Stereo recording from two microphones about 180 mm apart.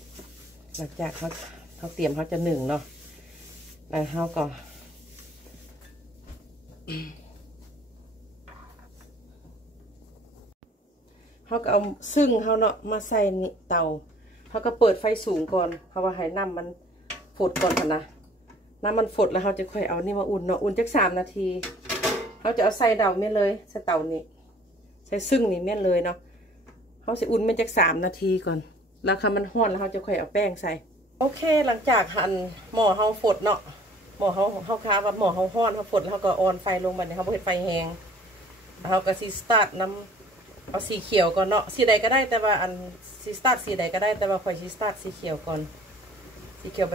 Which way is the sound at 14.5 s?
30° left (ahead or behind).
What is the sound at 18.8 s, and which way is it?
Speech, 35° left (ahead or behind).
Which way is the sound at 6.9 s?
50° left (ahead or behind).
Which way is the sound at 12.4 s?
90° left.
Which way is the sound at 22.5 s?
25° left (ahead or behind).